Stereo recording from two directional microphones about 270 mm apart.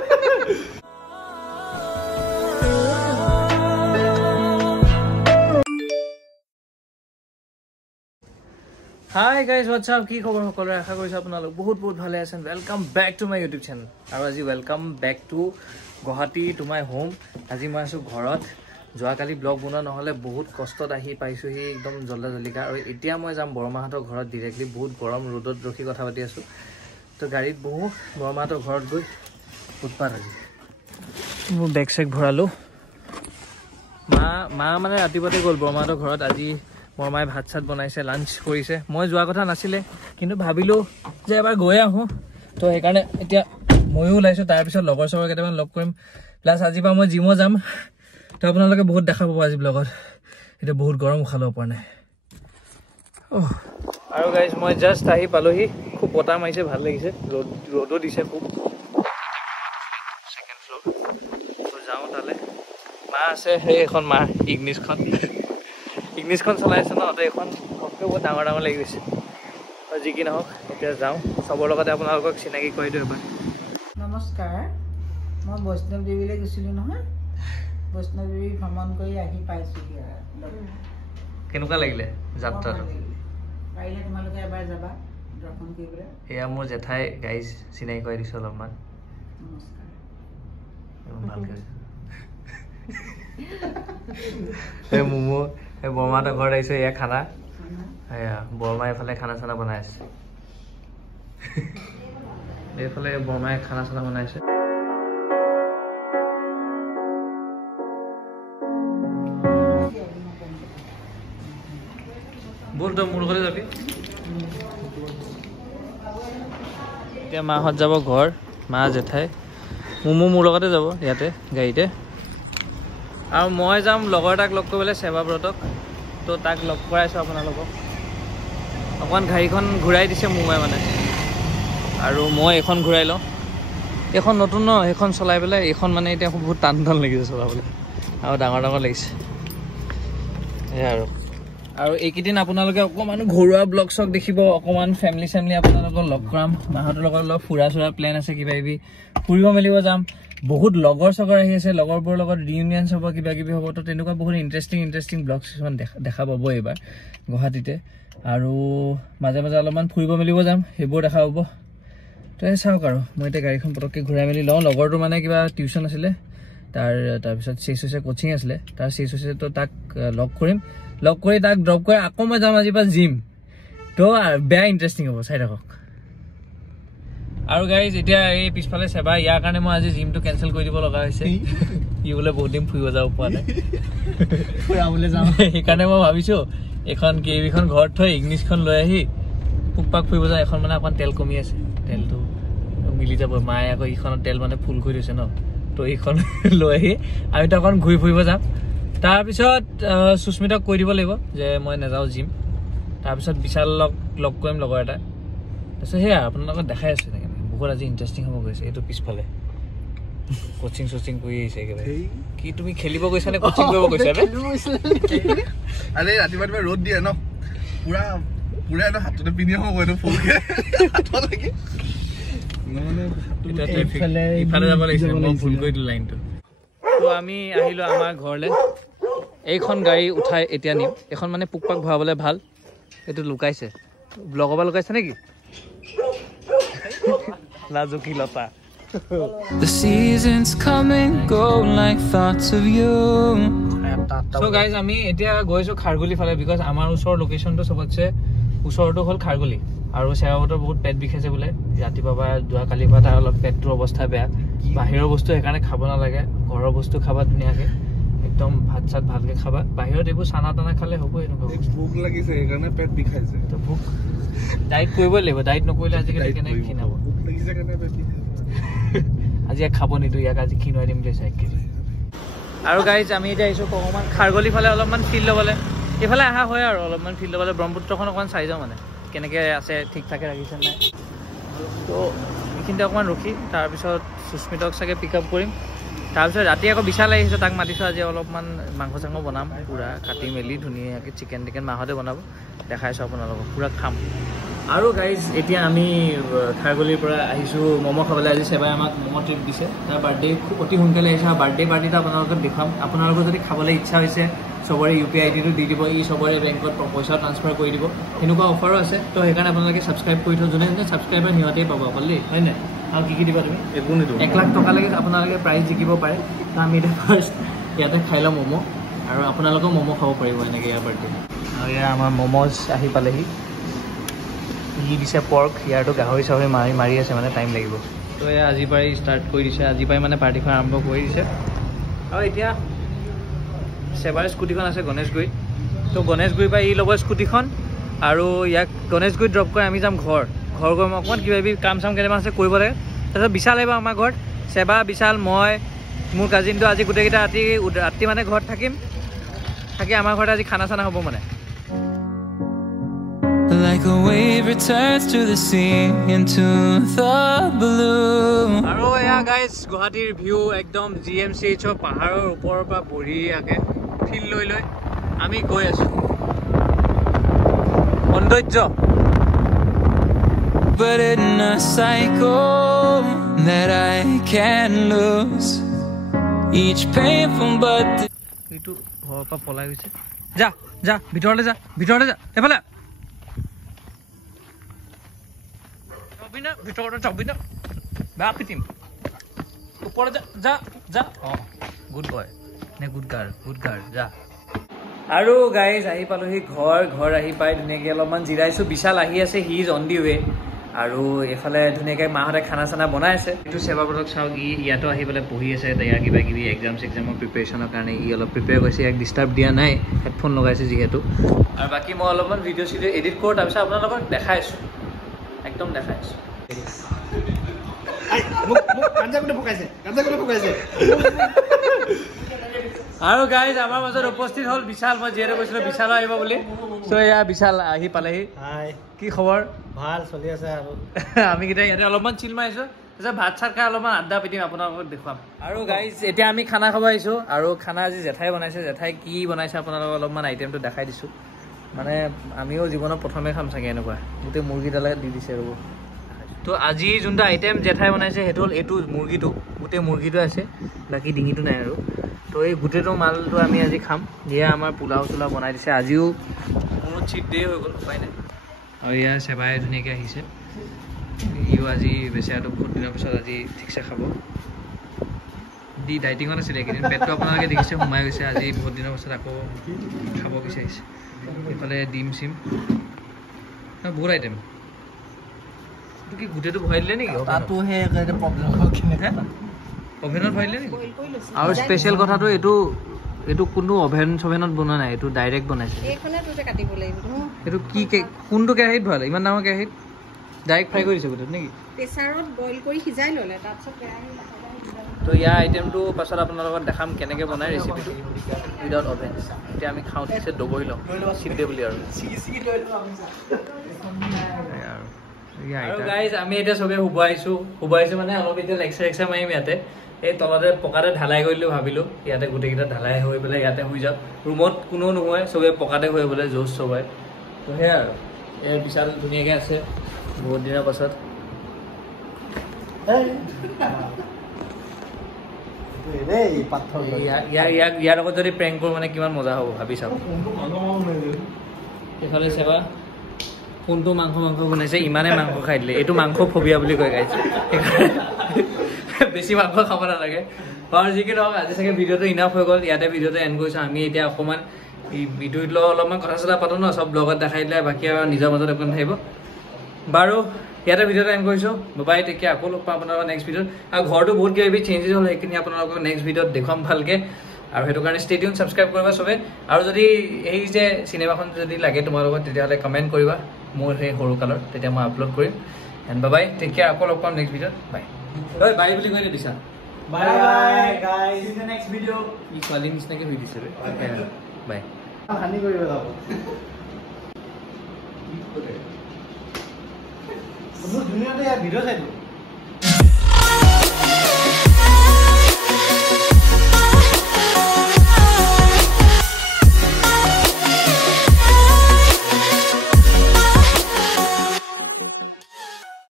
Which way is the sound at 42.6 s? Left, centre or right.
Right.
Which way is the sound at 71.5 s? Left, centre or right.
Centre.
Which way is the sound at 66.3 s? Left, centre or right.
Centre.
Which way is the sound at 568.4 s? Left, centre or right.
Centre.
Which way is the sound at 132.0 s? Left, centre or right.
Centre.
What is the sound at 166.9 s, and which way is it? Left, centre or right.
Speech, centre.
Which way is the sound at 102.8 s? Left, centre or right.
Centre.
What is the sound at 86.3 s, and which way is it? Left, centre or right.
Speech, centre.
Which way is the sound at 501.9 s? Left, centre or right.
Right.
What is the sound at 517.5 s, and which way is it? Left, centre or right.
A man's voice, centre.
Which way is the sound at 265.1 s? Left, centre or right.
Centre.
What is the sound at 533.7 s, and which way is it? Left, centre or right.
A man's voice, centre.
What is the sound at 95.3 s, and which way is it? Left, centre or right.
Speech, centre.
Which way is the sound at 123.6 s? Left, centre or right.
Centre.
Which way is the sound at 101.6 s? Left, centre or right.
Centre.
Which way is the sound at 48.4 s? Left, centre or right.
Left.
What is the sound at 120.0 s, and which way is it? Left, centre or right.
Speech, centre.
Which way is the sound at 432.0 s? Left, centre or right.
Centre.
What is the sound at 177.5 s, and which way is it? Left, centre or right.
Speech, centre.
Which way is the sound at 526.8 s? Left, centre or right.
Centre.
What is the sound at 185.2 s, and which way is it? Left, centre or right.
Speech, right.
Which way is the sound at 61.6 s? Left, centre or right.
Centre.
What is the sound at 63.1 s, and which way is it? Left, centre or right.
Speech, centre.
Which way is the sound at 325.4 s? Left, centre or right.
Centre.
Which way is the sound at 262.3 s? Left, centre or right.
Right.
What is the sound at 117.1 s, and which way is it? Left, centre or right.
Speech, centre.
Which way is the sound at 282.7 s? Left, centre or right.
Centre.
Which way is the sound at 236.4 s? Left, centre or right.
Centre.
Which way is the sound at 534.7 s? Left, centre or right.
Centre.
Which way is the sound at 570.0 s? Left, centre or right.
Centre.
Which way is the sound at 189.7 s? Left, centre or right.
Centre.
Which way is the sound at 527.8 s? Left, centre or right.
Centre.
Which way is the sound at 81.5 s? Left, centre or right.
Centre.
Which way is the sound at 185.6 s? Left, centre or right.
Centre.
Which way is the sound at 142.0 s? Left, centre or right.
Centre.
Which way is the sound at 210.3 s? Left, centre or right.
Centre.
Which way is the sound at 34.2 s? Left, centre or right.
Centre.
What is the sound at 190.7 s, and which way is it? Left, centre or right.
Speech, centre.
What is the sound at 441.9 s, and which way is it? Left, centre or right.
A man's voice, centre.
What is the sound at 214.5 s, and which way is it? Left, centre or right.
A man's voice, centre.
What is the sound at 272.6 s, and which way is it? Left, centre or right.
Speech, centre.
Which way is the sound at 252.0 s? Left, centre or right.
Centre.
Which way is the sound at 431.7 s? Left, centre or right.
Left.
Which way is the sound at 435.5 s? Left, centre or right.
Centre.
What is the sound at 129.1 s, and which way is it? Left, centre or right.
Speech, centre.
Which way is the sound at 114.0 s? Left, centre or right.
Centre.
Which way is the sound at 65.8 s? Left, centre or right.
Centre.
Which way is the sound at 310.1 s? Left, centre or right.
Centre.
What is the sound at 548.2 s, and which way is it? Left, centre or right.
A man's voice, centre.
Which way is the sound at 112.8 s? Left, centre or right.
Centre.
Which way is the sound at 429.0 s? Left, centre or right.
Centre.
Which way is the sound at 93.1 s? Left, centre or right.
Centre.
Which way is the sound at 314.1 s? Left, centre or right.
Centre.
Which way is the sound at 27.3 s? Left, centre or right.
Centre.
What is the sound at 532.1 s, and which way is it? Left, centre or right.
A man's voice, left.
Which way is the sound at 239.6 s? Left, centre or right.
Centre.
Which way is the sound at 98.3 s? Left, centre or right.
Centre.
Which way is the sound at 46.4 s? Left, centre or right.
Centre.